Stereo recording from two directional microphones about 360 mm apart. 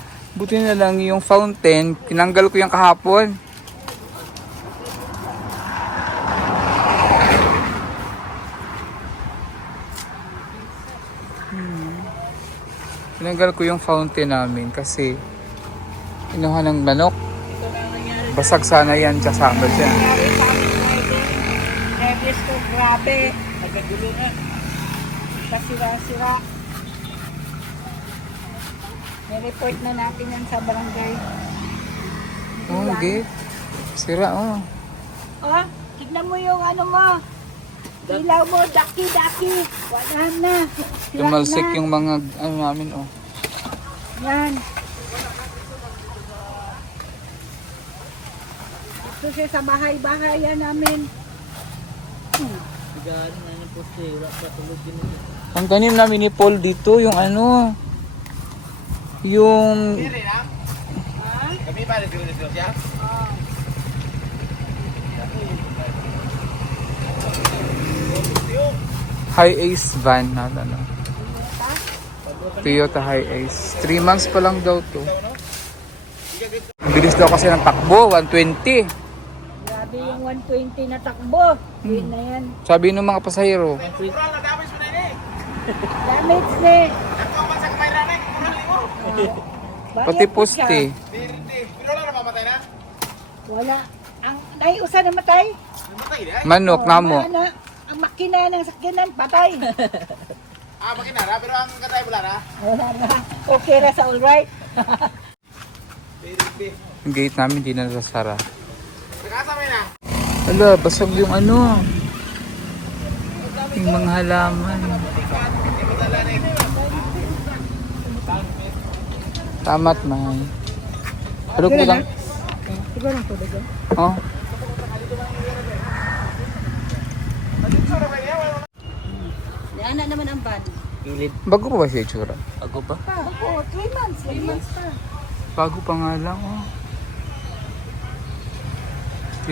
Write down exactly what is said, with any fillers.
Buti na lang yung fountain, tinanggal ko yung kahapon. Hmm. Tinanggal ko yung fountain namin kasi inuha ng manok. Basag sana yan, kasama dyan. Nervous ko, grabe. Nagagulungan. Pasira-sira. I-report na natin yan sa barangay. Oh, gate. Sira, oh. Oh, tignan mo yung ano mo. Ilaw mo, daki-daki. Wala na. Tumalsik na yung mga ano namin, oh. Yan. Ito siya sa bahay-bahayan namin. Hmm. Bigaan na yung poste. Wala pa tulog din. Ang tanim namin ni Paul dito, yung ano, yung... Kami ba nag-dito siya? High Ace van na ano. Toyota High Ace. three months pa lang daw to. Bilis daw kasi ng takbo, one twenty. Grabe yung one twenty na takbo. Yun na yan. Sabi ng mga pasahero. Damage na eh. Pati poste. Wala. Ang naiusa na matay? Manok, namo. Ang makina ng sakyanan, patay. Ah, makina na? Pero ang katay wala na? Wala na. Okay na sa all right. Yung gate namin hindi na nasasara. Nakasamay na? Hala, basag yung ano. Yung mga halaman. Tamat man. Halog ko lang. Siguro lang po ba dyan? Oh. Naanak naman ang van. Bago pa ba siya itsura? Bago pa? Bago, three months. three months pa. Bago pa nga lang, oh.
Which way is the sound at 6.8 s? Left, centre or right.
Left.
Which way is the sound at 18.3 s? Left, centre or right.
Centre.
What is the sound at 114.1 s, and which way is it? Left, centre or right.
Speech, centre.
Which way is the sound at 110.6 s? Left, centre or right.
Centre.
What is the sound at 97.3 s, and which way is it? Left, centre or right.
Speech, centre.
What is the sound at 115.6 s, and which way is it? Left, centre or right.
Vehicle, left.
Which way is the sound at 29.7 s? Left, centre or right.
Left.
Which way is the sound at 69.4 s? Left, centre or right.
Centre.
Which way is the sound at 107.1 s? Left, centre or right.
Centre.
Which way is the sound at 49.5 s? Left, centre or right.
Right.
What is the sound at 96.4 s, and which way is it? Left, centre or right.
Speech, centre.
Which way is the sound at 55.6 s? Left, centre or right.
Centre.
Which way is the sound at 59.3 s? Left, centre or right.
Centre.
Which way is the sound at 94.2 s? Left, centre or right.
Centre.